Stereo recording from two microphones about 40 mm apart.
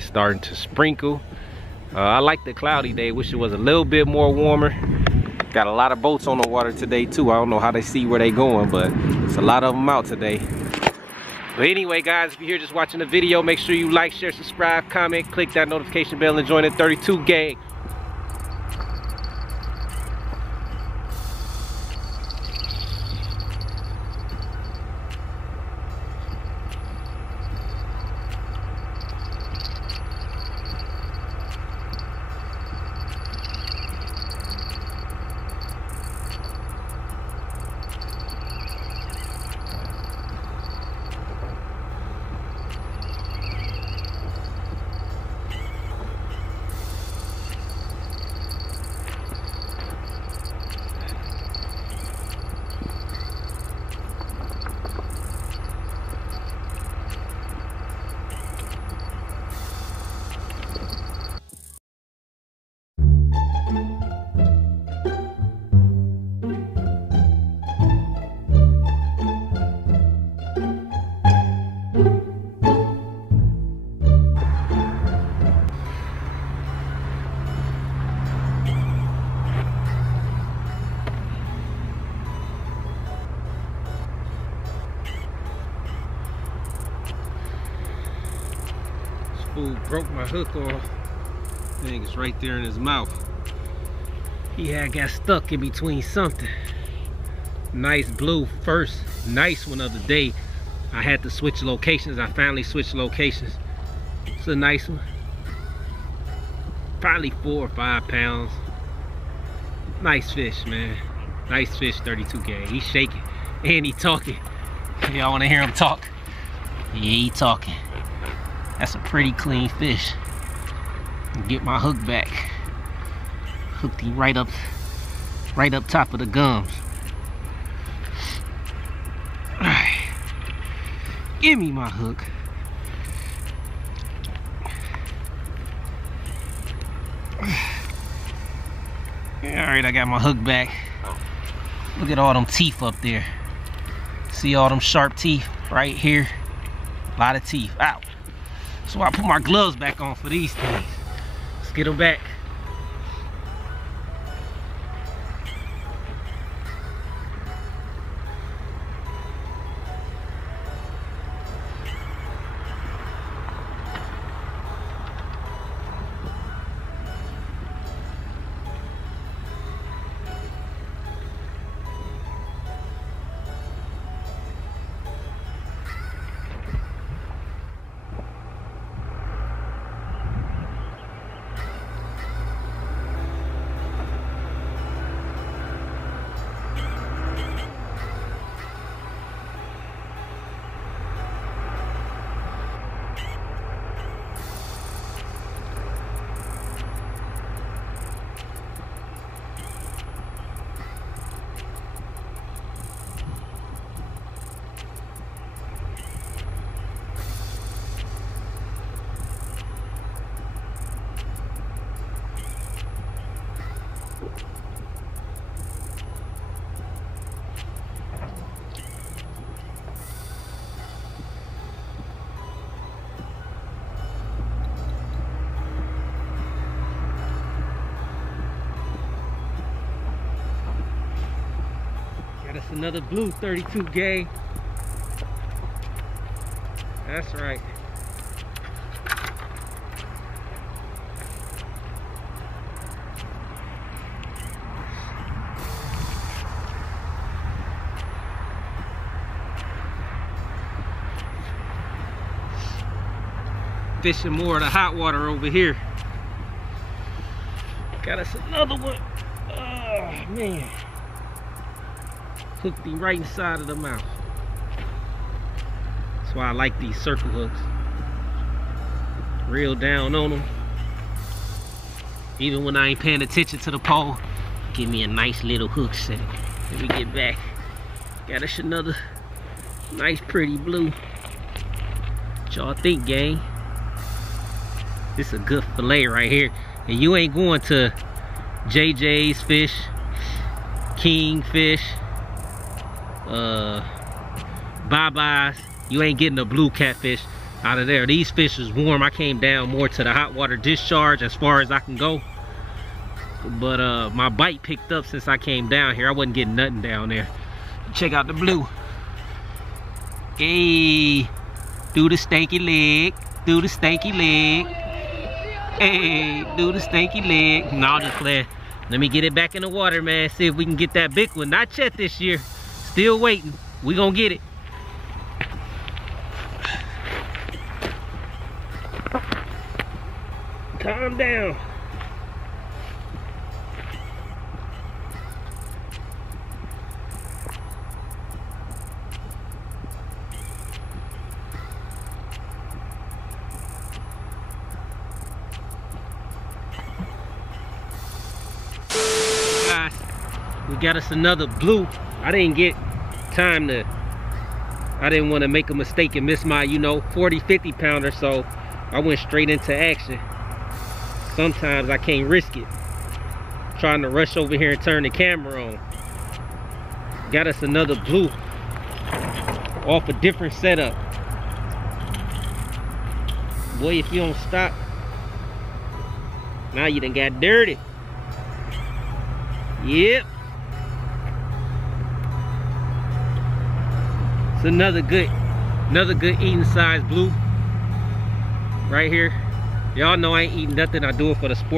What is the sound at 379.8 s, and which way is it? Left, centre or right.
Speech, centre.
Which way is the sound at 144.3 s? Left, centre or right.
Centre.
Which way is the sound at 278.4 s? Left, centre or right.
Centre.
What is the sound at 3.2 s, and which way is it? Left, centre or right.
Speech, right.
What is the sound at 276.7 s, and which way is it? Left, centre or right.
Speech, centre.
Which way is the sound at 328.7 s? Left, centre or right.
Centre.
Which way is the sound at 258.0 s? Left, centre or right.
Centre.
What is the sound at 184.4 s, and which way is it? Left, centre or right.
Music, left.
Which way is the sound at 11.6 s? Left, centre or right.
Centre.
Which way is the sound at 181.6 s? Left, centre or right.
Centre.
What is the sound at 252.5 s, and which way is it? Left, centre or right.
Vehicle, centre.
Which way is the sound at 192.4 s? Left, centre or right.
Left.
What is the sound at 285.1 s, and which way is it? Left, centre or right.
Speech, centre.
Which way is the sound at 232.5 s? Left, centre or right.
Centre.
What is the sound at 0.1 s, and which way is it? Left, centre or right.
Speech, centre.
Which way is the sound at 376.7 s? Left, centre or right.
Centre.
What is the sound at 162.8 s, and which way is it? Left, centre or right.
Vehicle, centre.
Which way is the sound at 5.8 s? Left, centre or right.
Centre.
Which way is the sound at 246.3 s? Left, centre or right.
Left.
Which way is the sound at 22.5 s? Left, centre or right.
Centre.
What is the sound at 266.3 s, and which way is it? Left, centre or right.
Speech, centre.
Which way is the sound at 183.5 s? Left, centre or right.
Left.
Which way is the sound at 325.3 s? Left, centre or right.
Centre.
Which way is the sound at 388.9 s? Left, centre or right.
Centre.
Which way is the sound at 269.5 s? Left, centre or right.
Centre.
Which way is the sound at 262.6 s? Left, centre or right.
Centre.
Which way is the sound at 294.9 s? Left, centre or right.
Centre.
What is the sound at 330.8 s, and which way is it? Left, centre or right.
Speech, centre.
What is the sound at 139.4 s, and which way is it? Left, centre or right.
Speech, centre.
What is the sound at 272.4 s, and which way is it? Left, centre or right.
Speech, centre.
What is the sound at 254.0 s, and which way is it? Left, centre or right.
Speech, centre.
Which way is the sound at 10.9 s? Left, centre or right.
Left.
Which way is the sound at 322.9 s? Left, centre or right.
Centre.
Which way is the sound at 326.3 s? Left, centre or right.
Centre.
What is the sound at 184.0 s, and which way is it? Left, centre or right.
Music, left.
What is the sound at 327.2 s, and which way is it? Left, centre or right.
Walk, centre.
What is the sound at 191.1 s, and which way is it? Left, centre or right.
Vehicle, left.